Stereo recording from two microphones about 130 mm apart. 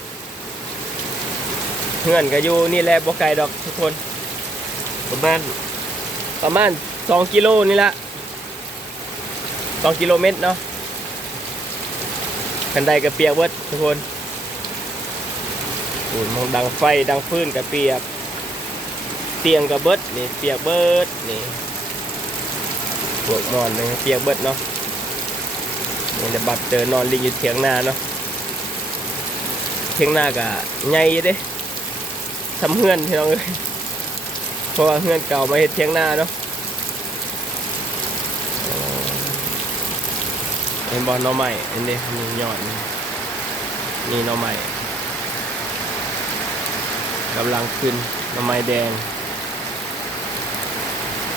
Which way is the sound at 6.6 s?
10° right (ahead or behind).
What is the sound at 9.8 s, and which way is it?
Speech, centre (ahead or behind).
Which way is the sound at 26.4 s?
5° right (ahead or behind).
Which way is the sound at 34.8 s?
10° right (ahead or behind).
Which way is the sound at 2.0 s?
10° left (ahead or behind).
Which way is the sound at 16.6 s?
Centre (ahead or behind).